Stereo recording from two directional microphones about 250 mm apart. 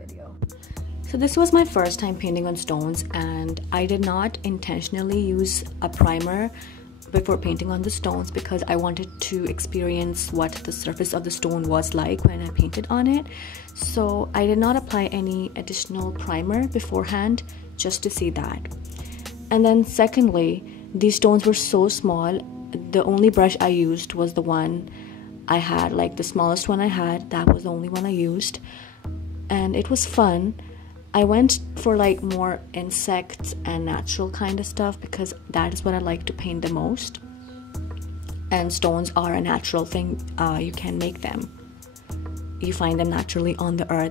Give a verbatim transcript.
video. So this was my first time painting on stones, and I did not intentionally use a primer before painting on the stones because I wanted to experience what the surface of the stone was like when I painted on it. So I did not apply any additional primer beforehand just to see that. And then secondly, these stones were so small, the only brush I used was the one I had, like the smallest one I had. That was the only one I used, and it was fun. I went for like more insects and natural kind of stuff because that is what I like to paint the most, and stones are a natural thing. Uh, you can make them. You find them naturally on the earth,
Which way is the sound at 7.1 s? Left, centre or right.
Left.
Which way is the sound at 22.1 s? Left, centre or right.
Left.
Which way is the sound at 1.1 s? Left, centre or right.
Left.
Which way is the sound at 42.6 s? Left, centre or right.
Left.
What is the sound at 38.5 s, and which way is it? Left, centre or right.
Speech, left.